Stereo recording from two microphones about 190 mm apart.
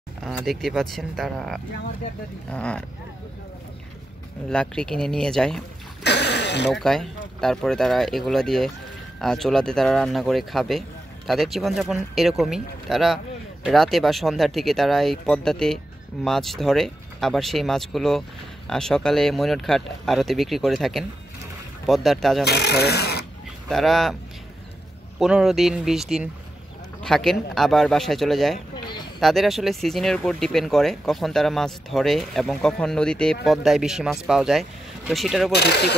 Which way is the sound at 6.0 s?
65° left (ahead or behind).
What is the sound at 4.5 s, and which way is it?
Speech, 5° left (ahead or behind).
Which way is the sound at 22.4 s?
60° left (ahead or behind).